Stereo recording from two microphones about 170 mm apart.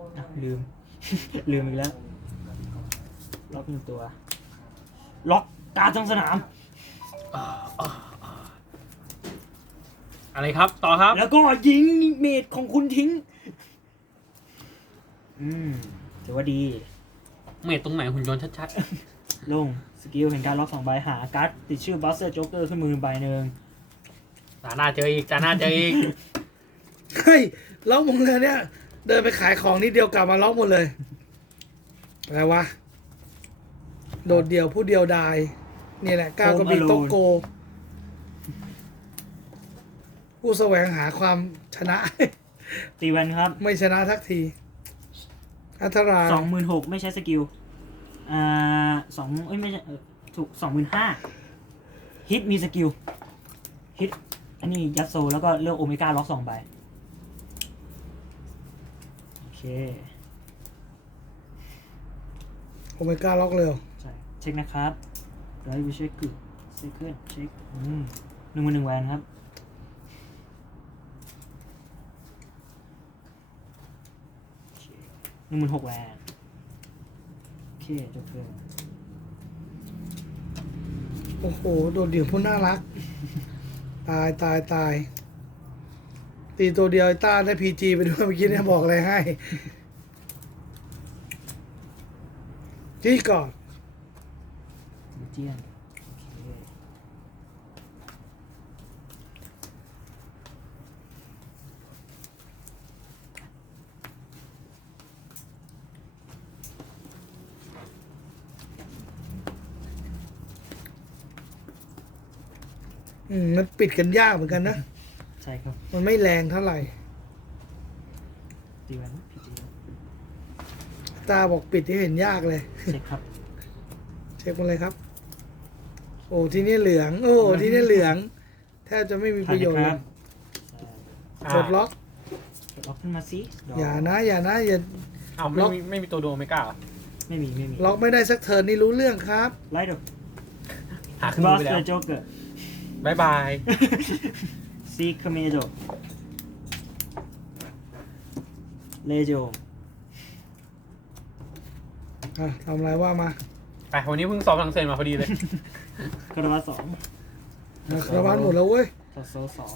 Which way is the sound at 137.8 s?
70° left (ahead or behind).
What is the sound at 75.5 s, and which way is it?
Speech, 45° left (ahead or behind).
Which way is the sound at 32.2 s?
75° left (ahead or behind).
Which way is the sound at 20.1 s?
40° left (ahead or behind).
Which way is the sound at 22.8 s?
40° left (ahead or behind).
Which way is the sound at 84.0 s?
65° left (ahead or behind).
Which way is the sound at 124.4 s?
70° left (ahead or behind).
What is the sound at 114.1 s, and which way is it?
Speech, 70° left (ahead or behind).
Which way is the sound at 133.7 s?
70° left (ahead or behind).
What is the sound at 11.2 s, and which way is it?
Speech, 40° left (ahead or behind).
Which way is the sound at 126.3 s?
70° left (ahead or behind).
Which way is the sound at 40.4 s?
70° left (ahead or behind).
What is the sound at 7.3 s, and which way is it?
Doorbell, centre (ahead or behind).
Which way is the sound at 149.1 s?
40° left (ahead or behind).